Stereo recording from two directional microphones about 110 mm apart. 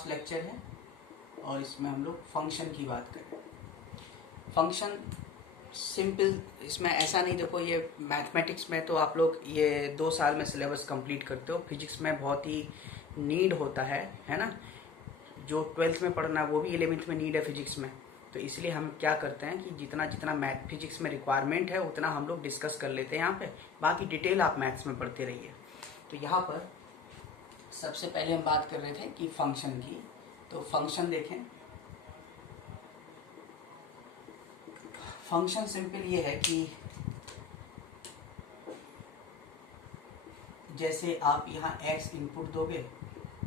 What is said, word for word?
Lecture है और इसमें हम लोग फंक्शन की बात करें। फंक्शन सिंपल, इसमें ऐसा नहीं, देखो ये मैथमेटिक्स में तो आप लोग ये दो साल में सिलेबस कंप्लीट करते हो, फिजिक्स में बहुत ही नीड होता है है ना, जो ट्वेल्थ में पढ़ना है वो भी इलेवेंथ में नीड है फिजिक्स में। तो इसलिए हम क्या करते हैं कि जितना जितना मैथ फिजिक्स में रिक्वायरमेंट है उतना हम लोग डिस्कस कर लेते हैं यहाँ पे, बाकी डिटेल आप मैथ्स में पढ़ते रहिए। तो यहाँ पर सबसे पहले हम बात कर रहे थे कि फंक्शन की, तो फंक्शन देखें। फंक्शन सिंपल ये है कि जैसे आप यहाँ x इनपुट दोगे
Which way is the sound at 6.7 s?
55° left (ahead or behind).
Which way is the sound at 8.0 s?
20° left (ahead or behind).